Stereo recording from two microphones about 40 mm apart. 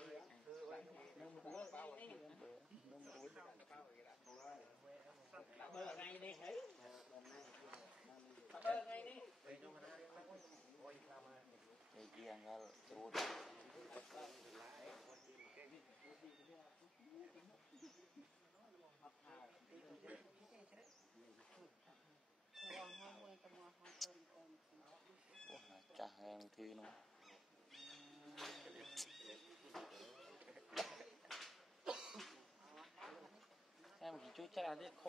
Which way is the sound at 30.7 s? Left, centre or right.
Centre.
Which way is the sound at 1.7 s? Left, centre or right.
Left.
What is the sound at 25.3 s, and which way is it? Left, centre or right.
Oink, centre.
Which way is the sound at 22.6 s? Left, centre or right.
Centre.